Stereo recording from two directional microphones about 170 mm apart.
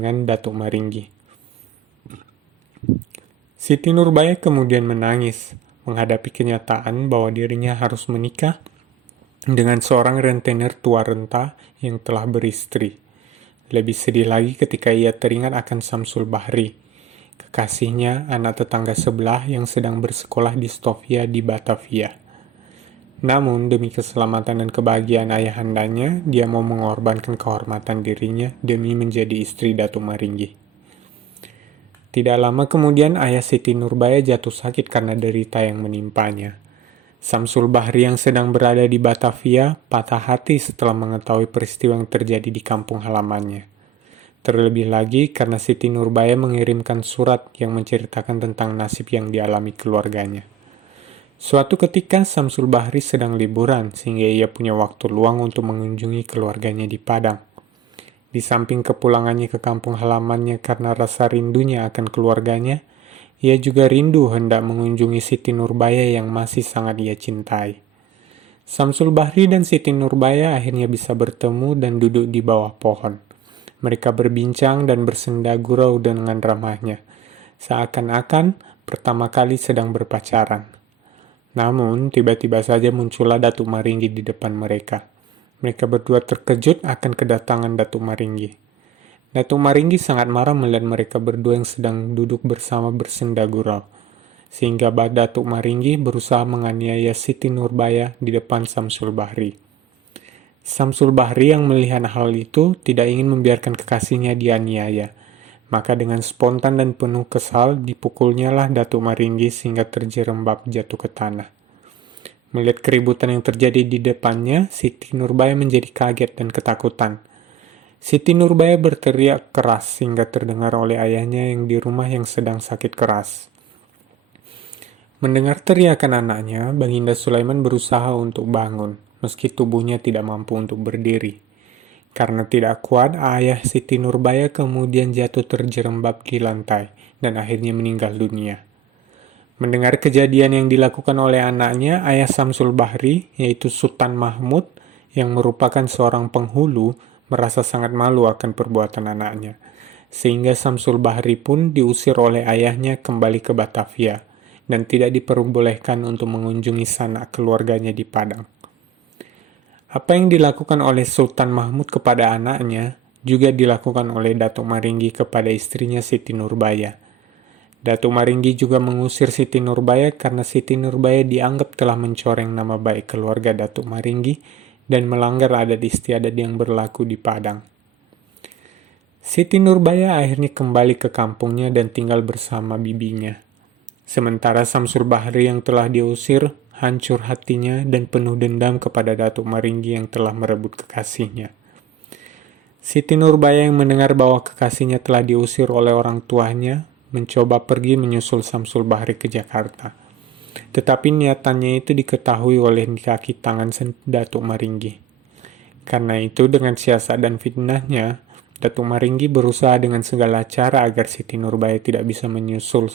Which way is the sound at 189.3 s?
45° right (ahead or behind).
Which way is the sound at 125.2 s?
40° right (ahead or behind).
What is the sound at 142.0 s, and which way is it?
Speech, 45° right (ahead or behind).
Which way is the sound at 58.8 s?
35° right (ahead or behind).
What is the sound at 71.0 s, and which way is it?
Speech, 40° right (ahead or behind).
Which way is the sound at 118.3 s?
35° right (ahead or behind).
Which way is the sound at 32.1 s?
40° right (ahead or behind).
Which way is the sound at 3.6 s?
40° right (ahead or behind).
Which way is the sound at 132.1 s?
40° right (ahead or behind).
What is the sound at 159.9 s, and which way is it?
Speech, 45° right (ahead or behind).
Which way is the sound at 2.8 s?
40° right (ahead or behind).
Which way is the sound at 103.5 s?
45° right (ahead or behind).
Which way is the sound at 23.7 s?
40° right (ahead or behind).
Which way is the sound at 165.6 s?
40° right (ahead or behind).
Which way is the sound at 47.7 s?
40° right (ahead or behind).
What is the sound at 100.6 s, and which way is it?
Speech, 40° right (ahead or behind).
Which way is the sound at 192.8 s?
45° right (ahead or behind).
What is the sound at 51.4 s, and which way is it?
Speech, 40° right (ahead or behind).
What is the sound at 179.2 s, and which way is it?
Speech, 40° right (ahead or behind).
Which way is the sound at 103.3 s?
30° right (ahead or behind).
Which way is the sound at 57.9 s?
40° right (ahead or behind).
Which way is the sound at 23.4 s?
30° right (ahead or behind).